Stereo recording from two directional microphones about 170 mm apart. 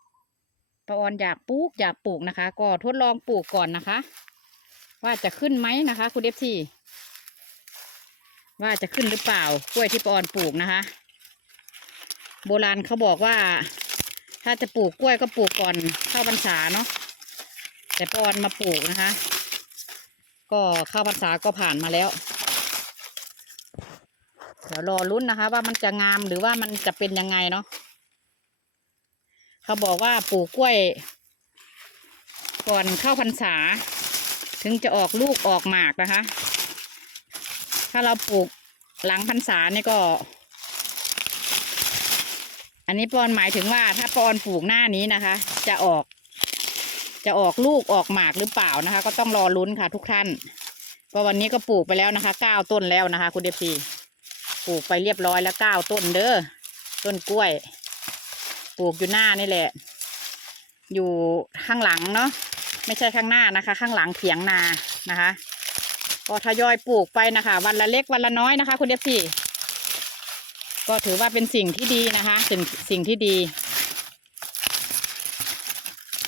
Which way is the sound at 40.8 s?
15° left (ahead or behind).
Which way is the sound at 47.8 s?
40° left (ahead or behind).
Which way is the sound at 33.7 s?
20° left (ahead or behind).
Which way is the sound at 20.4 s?
55° left (ahead or behind).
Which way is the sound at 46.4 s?
30° left (ahead or behind).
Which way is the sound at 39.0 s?
50° left (ahead or behind).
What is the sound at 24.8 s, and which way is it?
Speech, 20° left (ahead or behind).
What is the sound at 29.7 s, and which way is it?
Speech, 40° left (ahead or behind).